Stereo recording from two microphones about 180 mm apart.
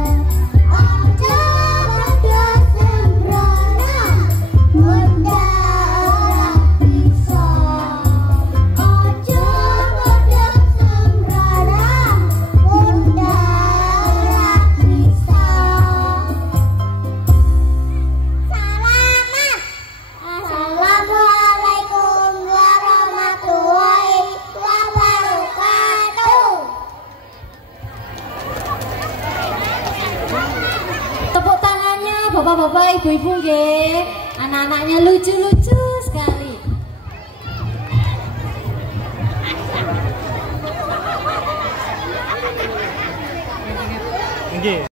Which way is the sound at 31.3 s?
30° left (ahead or behind).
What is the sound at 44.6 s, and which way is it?
Speech, 50° right (ahead or behind).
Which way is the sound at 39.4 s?
35° right (ahead or behind).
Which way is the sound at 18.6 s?
30° left (ahead or behind).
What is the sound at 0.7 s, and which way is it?
Music, 30° left (ahead or behind).